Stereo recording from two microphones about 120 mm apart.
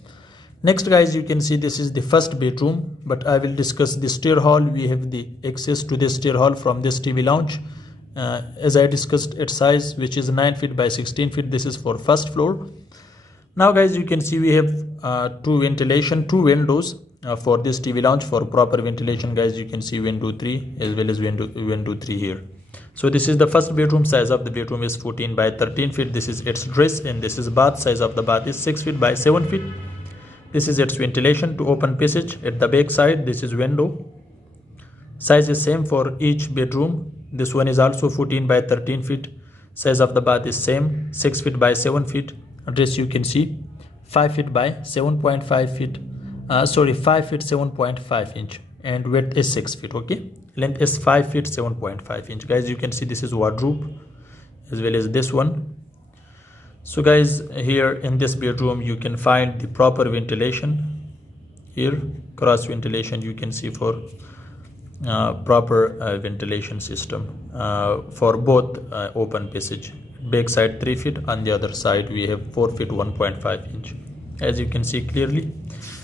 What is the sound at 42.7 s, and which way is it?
Speech, 45° left (ahead or behind).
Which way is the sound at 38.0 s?
20° left (ahead or behind).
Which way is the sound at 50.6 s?
15° left (ahead or behind).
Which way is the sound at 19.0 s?
35° left (ahead or behind).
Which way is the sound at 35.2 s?
15° left (ahead or behind).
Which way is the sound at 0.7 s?
30° left (ahead or behind).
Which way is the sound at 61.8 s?
20° left (ahead or behind).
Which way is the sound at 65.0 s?
15° left (ahead or behind).